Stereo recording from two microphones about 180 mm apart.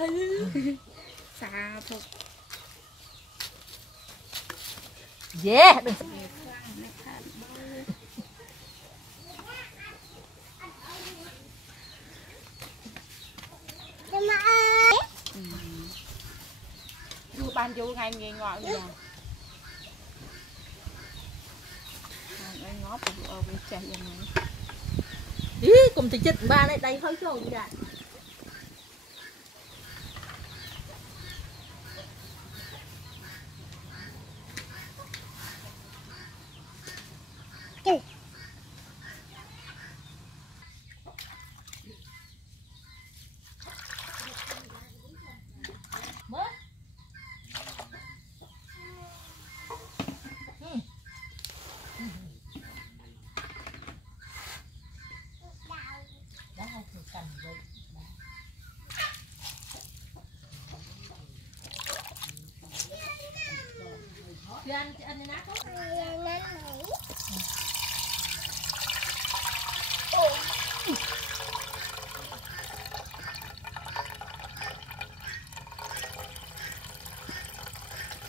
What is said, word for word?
สาธุเย้ดูบ้านอยู่ไงเงี้ยงออยู่ไอ้งอไปดูเอาไปใจยังไงý cùng thì chết ba đây đây thôi chứ gì vậy anh anh này nát không?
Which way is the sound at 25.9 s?
65° right (ahead or behind).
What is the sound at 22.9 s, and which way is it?
Speech, centre (ahead or behind).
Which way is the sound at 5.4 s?
Centre (ahead or behind).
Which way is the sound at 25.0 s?
Centre (ahead or behind).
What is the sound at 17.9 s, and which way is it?
Speech, 30° right (ahead or behind).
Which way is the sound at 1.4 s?
65° left (ahead or behind).